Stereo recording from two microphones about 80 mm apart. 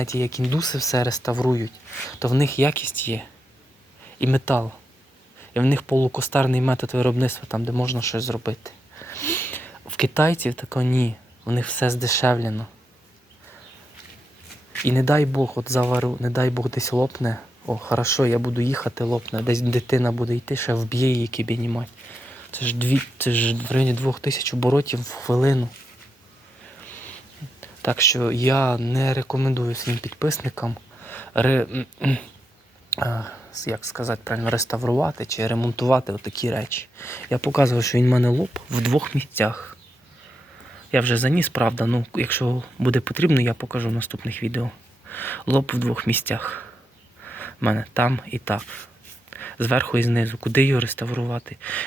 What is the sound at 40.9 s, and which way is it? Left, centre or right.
Speech, left.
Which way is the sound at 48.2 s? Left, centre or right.
Left.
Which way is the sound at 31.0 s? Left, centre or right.
Left.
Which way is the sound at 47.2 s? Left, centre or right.
Centre.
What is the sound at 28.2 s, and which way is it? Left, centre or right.
Speech, left.